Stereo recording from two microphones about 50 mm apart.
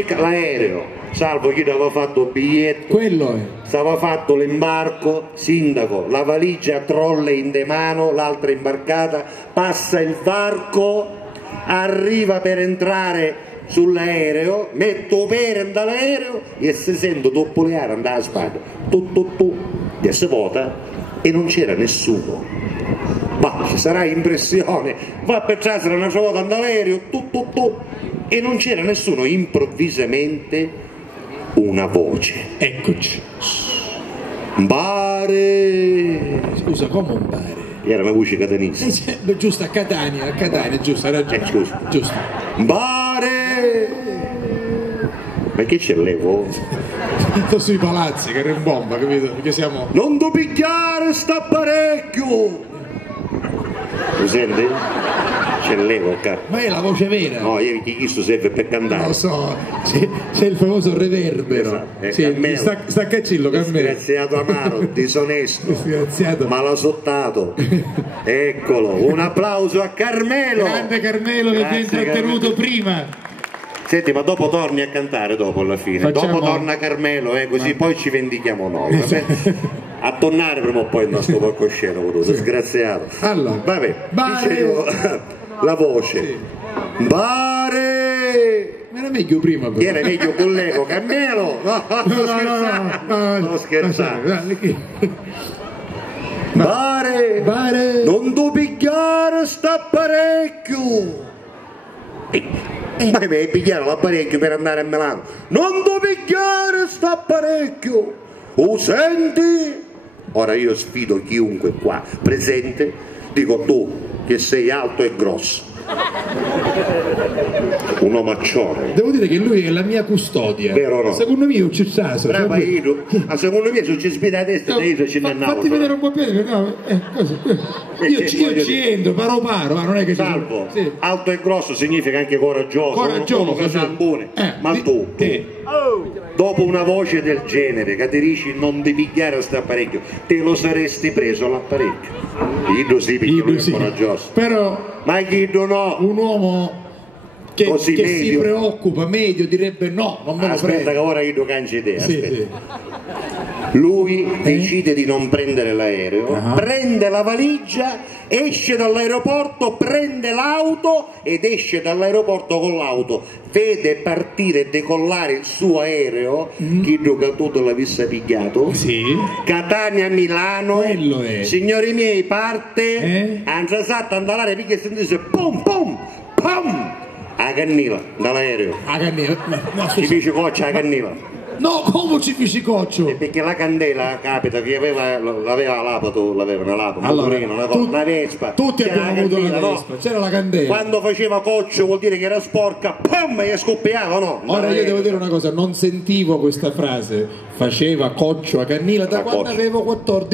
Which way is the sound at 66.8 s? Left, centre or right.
Right.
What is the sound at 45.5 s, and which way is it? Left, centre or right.
Speech, right.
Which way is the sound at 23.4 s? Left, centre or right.
Right.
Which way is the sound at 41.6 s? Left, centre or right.
Right.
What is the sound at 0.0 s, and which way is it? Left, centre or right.
A man's voice, right.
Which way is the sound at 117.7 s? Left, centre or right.
Right.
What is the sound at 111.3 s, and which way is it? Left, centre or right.
A man's voice, right.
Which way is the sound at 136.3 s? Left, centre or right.
Right.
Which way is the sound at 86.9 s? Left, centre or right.
Right.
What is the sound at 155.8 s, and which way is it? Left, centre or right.
A man's voice, right.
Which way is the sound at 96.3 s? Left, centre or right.
Right.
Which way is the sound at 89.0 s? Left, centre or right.
Right.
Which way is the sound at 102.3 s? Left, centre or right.
Right.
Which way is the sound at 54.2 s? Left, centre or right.
Right.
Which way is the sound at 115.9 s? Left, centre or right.
Left.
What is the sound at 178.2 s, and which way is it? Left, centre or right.
A man's voice, right.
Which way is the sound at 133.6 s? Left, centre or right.
Right.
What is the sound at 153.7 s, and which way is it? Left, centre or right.
A man's voice, right.